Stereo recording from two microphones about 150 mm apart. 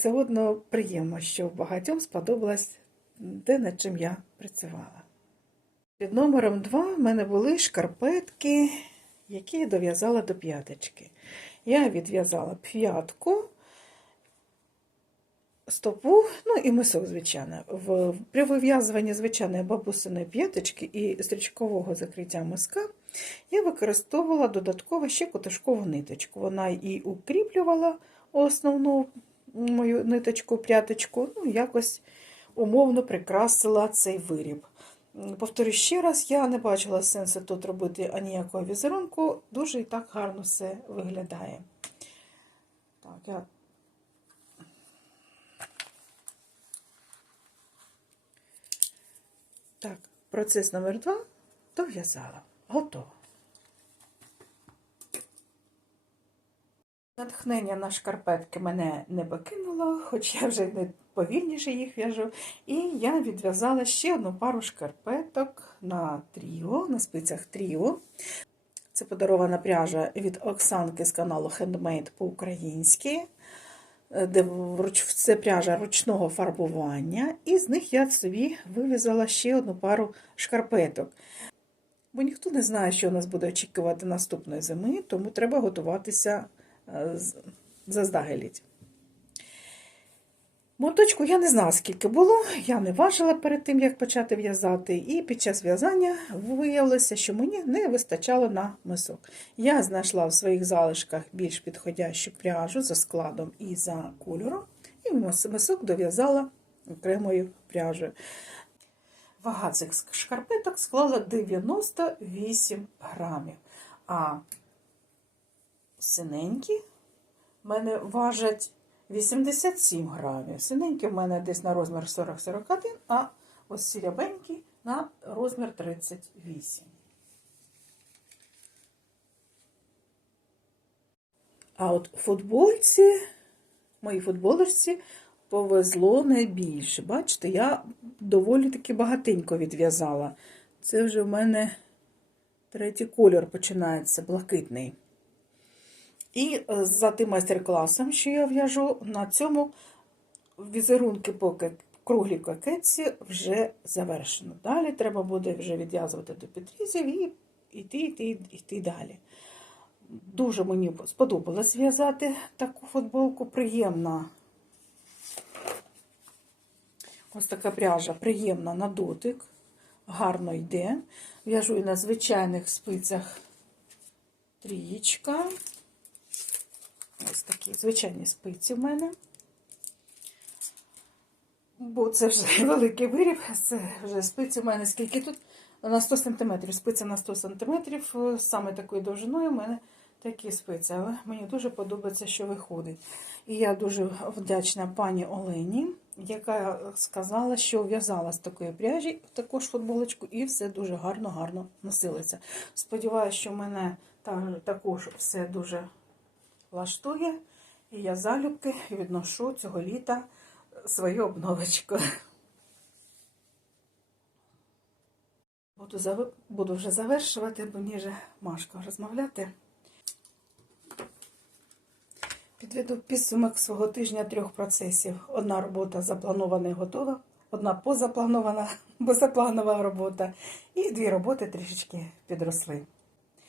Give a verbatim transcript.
Все одно приємно, що багатьом сподобалось те, над чим я працювала. Під номером два в мене були шкарпетки, які я дов'язала до п'яточки. Я відв'язала п'ятку, стопу, ну і мисок, звичайно. В, при вив'язуванні звичайної бабусиної п'яточки і стрічкового закриття миска я використовувала додатково ще котушкову ниточку. Вона і укріплювала основну мою ниточку, прядочку, ну якось умовно прикрасила цей виріб. Повторю ще раз, я не бачила сенсу тут робити аніякого візерунку, дуже і так гарно все виглядає. Так, я Так, процес номер два дов'язала. Готово. Натхнення на шкарпетки мене не покинуло, хоч я вже не повільніше їх в'яжу. І я відв'язала ще одну пару шкарпеток на тріо, на спицях тріо. Це подарована пряжа від Оксанки з каналу Handmade по-українськи, де це пряжа ручного фарбування. І з них я собі вив'язала ще одну пару шкарпеток. Бо ніхто не знає, що нас буде очікувати наступної зими, тому треба готуватися заздалегідь. Моточку я не знала, скільки було, я не важила перед тим, як почати в'язати, і під час в'язання виявилося, що мені не вистачало на мисок. Я знайшла в своїх залишках більш підходящу пряжу за складом і за кольором, і мисок дов'язала окремою пряжею. Вага цих шкарпеток склала дев'яносто вісім грамів, а синенькі в мене важать вісімдесят сім грамів. Синенькі в мене десь на розмір сорок сорок один, а ось сірябенькі на розмір тридцять вісім. А от футбольці, моїй футболочці повезло найбільше. Бачите, я доволі таки багатенько відв'язала. Це вже в мене третій кольор починається, блакитний. І за тим майстер-класом, що я в'яжу, на цьому візерунки по круглій кокетці вже завершено. Далі треба буде вже відв'язувати до підрізів і йти, йти, йти далі. Дуже мені сподобалось в'язати таку футболку, приємна. Ось така пряжа приємна на дотик, гарно йде. В'яжу і на звичайних спицях трієчка. Ось такі звичайні спиці в мене. Бо це вже великий виріб, це вже спиці в мене скільки тут? На сто сантиметрів. Спиця на сто сантиметрів, саме такою довжиною в мене такі спиці. Але мені дуже подобається, що виходить. І я дуже вдячна пані Олені, яка сказала, що в'язала з такої пряжі також футболочку, і все дуже гарно-гарно носилося. Сподіваюся, що мене також все дуже влаштує, і я залюбки відношу цього літа свою обновочку. Буду, зав... Буду вже завершувати, бо мені вже важко розмовляти. Підведу підсумок свого тижня трьох процесів. Одна робота запланована і готова, одна позапланована, бо запланова робота, і дві роботи трішечки підросли.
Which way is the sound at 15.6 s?
5° right (ahead or behind).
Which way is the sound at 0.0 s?
10° right (ahead or behind).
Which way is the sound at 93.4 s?
10° right (ahead or behind).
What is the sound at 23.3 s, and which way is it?
Speech, centre (ahead or behind).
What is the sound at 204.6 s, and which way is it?
A woman's voice, 15° left (ahead or behind).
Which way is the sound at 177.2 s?
15° left (ahead or behind).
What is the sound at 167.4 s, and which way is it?
A woman's voice, 10° left (ahead or behind).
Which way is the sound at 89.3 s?
Centre (ahead or behind).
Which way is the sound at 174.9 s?
40° left (ahead or behind).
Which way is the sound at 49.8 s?
5° right (ahead or behind).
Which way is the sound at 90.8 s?
10° right (ahead or behind).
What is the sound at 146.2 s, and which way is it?
A woman's voice, 5° left (ahead or behind).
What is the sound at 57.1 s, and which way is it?
Speech, 10° right (ahead or behind).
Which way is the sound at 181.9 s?
20° left (ahead or behind).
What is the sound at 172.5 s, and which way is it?
A woman's voice, 35° left (ahead or behind).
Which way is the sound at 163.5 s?
15° left (ahead or behind).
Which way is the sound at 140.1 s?
Centre (ahead or behind).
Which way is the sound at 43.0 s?
30° right (ahead or behind).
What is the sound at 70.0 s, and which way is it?
A woman's voice, centre (ahead or behind).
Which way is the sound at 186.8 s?
15° left (ahead or behind).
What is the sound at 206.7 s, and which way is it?
Speech, 15° right (ahead or behind).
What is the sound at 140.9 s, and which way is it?
Speech, 10° left (ahead or behind).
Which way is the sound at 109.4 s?
20° right (ahead or behind).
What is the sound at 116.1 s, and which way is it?
Speech, 15° right (ahead or behind).